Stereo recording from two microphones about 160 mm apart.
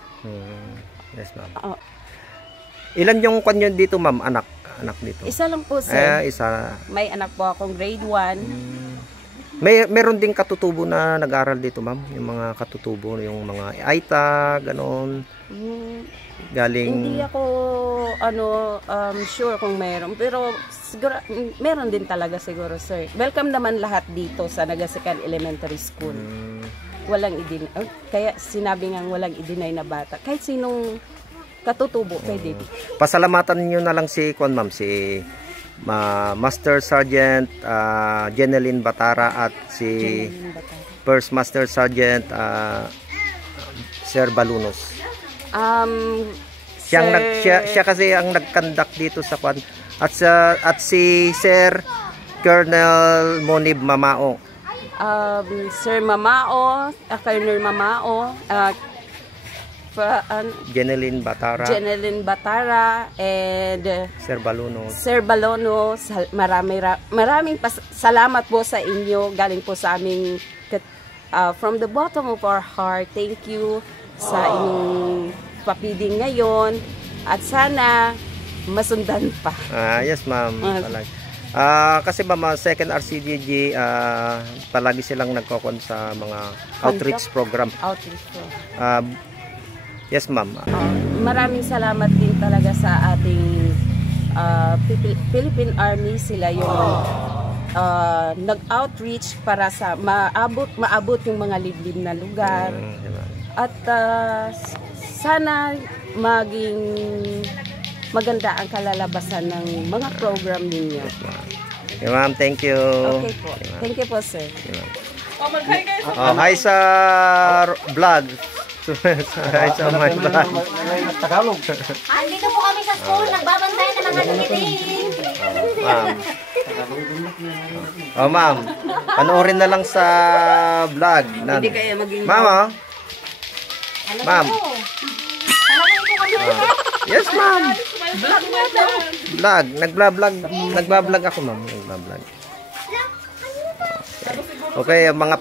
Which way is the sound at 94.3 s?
5° right (ahead or behind).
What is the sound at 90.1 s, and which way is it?
Speech, 15° right (ahead or behind).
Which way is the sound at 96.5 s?
Centre (ahead or behind).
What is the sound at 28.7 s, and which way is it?
Speech, centre (ahead or behind).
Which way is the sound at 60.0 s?
20° right (ahead or behind).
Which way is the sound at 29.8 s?
15° right (ahead or behind).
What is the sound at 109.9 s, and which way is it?
Speech, 10° right (ahead or behind).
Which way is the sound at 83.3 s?
15° right (ahead or behind).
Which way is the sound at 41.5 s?
20° right (ahead or behind).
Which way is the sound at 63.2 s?
5° left (ahead or behind).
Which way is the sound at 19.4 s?
15° right (ahead or behind).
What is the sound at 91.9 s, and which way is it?
Speech, 5° right (ahead or behind).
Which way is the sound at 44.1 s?
10° right (ahead or behind).